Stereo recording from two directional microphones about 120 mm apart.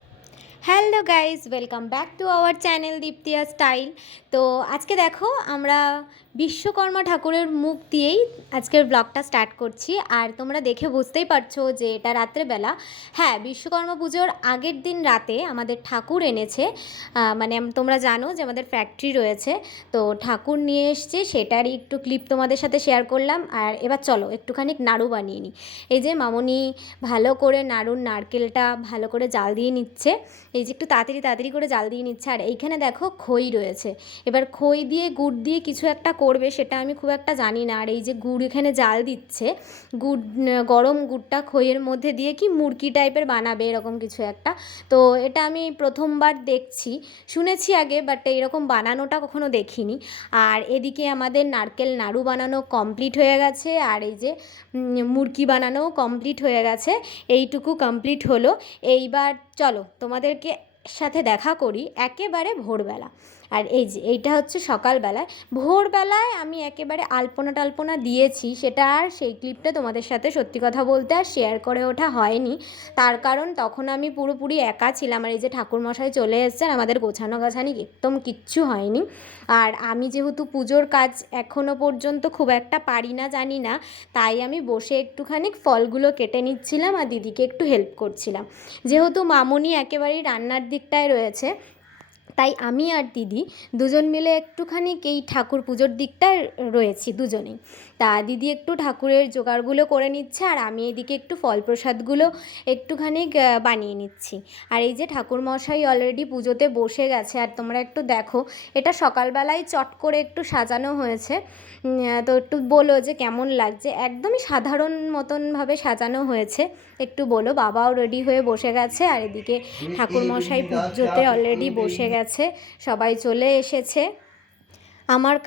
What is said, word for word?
Hello guys, welcome back to our channel দীপ্তিয়া style. তো আজকে দেখো আমরা বিশ্বকর্মা ঠাকুরের মুখ দিয়েই আজকের ব্লগটা স্টার্ট করছি। আর তোমরা দেখে বুঝতেই পারছো যে এটা রাত্রেবেলা। হ্যাঁ, বিশ্বকর্মা পুজোর আগের দিন রাতে আমাদের ঠাকুর এনেছে, মানে তোমরা জানো যে আমাদের ফ্যাক্টরি রয়েছে, তো ঠাকুর নিয়ে এসছে, সেটারই একটু ক্লিপ তোমাদের সাথে শেয়ার করলাম। আর এবার চলো একটুখানি নাড়ু বানিয়ে নিই। এই যে মামনি ভালো করে নাড়ুর নারকেলটা ভালো করে জাল দিয়ে নিচ্ছে, এই যে একটু তাড়াতাড়ি তাড়াতাড়ি করে জাল দিয়ে নিচ্ছে। আর এইখানে দেখো খই রয়েছে, এবার খই দিয়ে গুড় দিয়ে কিছু একটা করবে, সেটা আমি খুব একটা জানি না। আর এই যে গুড় এখানে জাল দিচ্ছে, গুড় গরম গুড়টা খইয়ের মধ্যে দিয়ে কি মুরকি টাইপের বানাবে এরকম কিছু একটা। তো এটা আমি প্রথমবার দেখছি, শুনেছি আগে, বাট এরকম বানানোটা কখনো দেখিনি। আর এদিকে আমাদের নারকেল নাড়ু বানানো কমপ্লিট হয়ে গেছে, আর এই যে মুরকি বানানোও কমপ্লিট হয়ে গেছে। এইটুকু কমপ্লিট হলো। এইবার চলো তোমাদেরকে সাথে দেখা করি একেবারে ভোরবেলা। আর এই যে এইটা হচ্ছে সকালবেলায়, ভোরবেলায় আমি একেবারে আলপনা টালপনা দিয়েছি, সেটা আর সেই ক্লিপটা তোমাদের সাথে সত্যি কথা বলতে আর শেয়ার করে ওঠা হয়নি। তার কারণ তখন আমি পুরোপুরি একা ছিলাম। আর এই যে ঠাকুরমশাই চলে এসেছেন, আমাদের গোছানো গাছানি একদম কিচ্ছু হয়নি। আর আমি যেহেতু পুজোর কাজ এখনও পর্যন্ত খুব একটা পারি না, জানি না, তাই আমি বসে একটুখানি ফলগুলো কেটে নিচ্ছিলাম আর দিদিকে একটু হেল্প করছিলাম। যেহেতু মামনি একেবারেই রান্নার দিকটায় রয়েছে, তাই আমি আর দিদি দুজন মিলে একটুখানি এই ঠাকুর পুজোর দিকটায় রয়েছি দুজনেই। তা দিদি একটু ঠাকুরের জোগাড়গুলো করে নিচ্ছে, আর আমি এদিকে একটু ফল প্রসাদগুলো একটুখানি বানিয়ে নিচ্ছি। আর এই যে ঠাকুরমশাই অলরেডি পুজোতে বসে গেছে। আর তোমরা একটু দেখো, এটা সকালবেলায় চট করে একটু সাজানো হয়েছে, তো একটু বলো যে কেমন লাগছে। একদমই সাধারণ মতনভাবে সাজানো হয়েছে, একটু বলো। বাবাও রেডি হয়ে বসে গেছে, আর এদিকে ঠাকুরমশাই পুজোতে অলরেডি বসে গেছে, সবাই চলে এসেছে। আমার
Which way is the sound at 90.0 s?
45° left (ahead or behind).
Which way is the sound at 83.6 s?
55° left (ahead or behind).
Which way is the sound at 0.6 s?
90° left.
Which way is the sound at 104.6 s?
45° left (ahead or behind).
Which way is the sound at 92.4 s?
65° left (ahead or behind).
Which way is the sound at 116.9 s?
35° left (ahead or behind).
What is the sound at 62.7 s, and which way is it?
A woman's voice, 45° left (ahead or behind).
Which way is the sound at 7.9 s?
60° left (ahead or behind).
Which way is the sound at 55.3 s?
55° left (ahead or behind).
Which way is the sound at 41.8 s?
60° left (ahead or behind).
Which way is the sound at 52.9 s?
55° left (ahead or behind).